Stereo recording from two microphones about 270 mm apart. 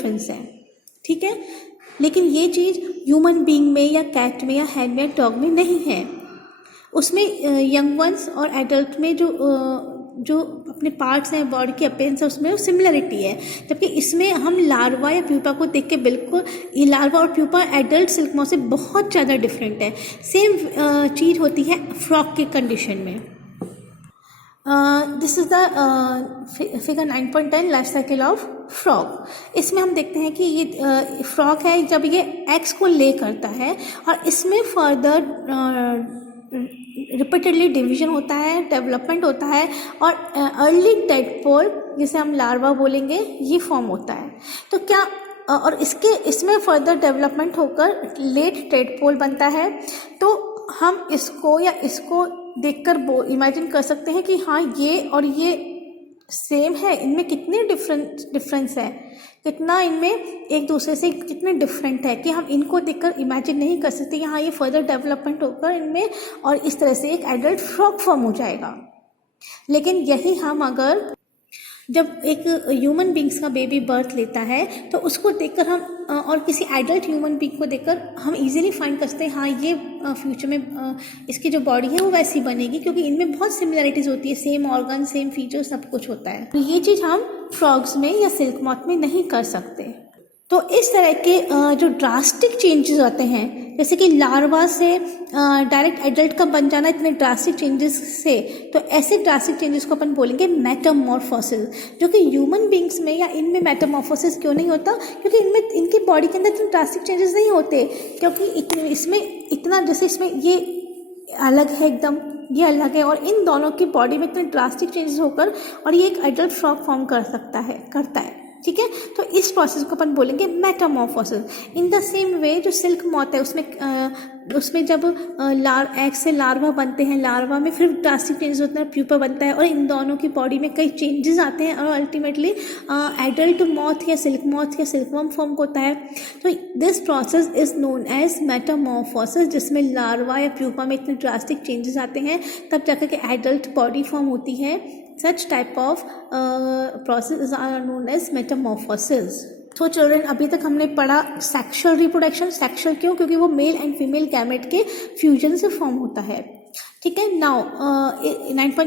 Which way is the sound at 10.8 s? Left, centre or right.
Centre.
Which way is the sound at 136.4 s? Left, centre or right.
Centre.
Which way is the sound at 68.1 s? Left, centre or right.
Centre.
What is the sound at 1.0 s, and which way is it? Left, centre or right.
A woman's voice, centre.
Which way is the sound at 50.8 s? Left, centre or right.
Centre.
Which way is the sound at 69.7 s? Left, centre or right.
Centre.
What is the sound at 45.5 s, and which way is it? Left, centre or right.
A woman's voice, centre.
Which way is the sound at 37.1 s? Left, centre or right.
Centre.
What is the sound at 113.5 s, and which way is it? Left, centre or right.
A woman's voice, centre.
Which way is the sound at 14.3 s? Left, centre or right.
Centre.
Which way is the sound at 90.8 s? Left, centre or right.
Centre.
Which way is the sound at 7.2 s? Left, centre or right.
Centre.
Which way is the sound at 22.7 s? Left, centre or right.
Centre.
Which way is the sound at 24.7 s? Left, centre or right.
Centre.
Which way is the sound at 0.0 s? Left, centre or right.
Centre.